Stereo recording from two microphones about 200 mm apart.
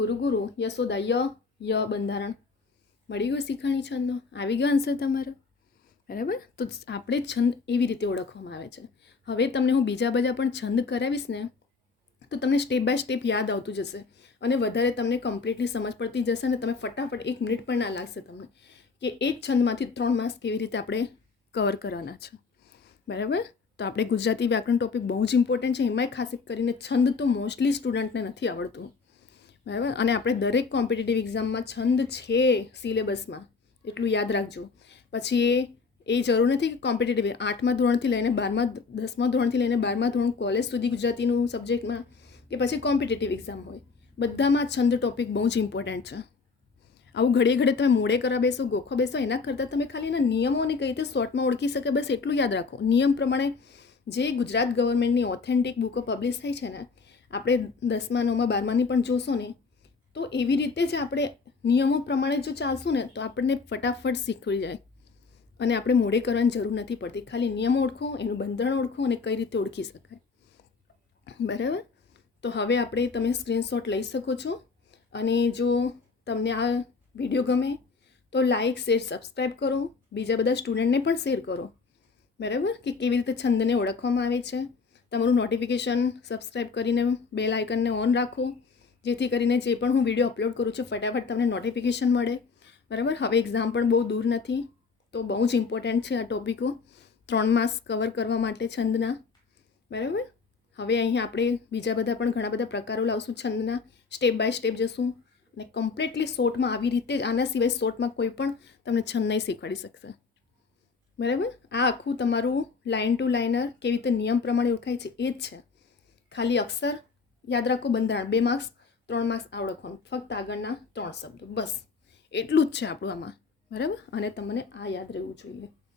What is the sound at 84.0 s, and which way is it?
Speech, 60° left (ahead or behind).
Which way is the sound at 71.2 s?
60° left (ahead or behind).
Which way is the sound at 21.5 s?
55° left (ahead or behind).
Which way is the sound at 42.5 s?
60° left (ahead or behind).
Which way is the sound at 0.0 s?
60° left (ahead or behind).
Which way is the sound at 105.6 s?
60° left (ahead or behind).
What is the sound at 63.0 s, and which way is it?
A woman's voice, 60° left (ahead or behind).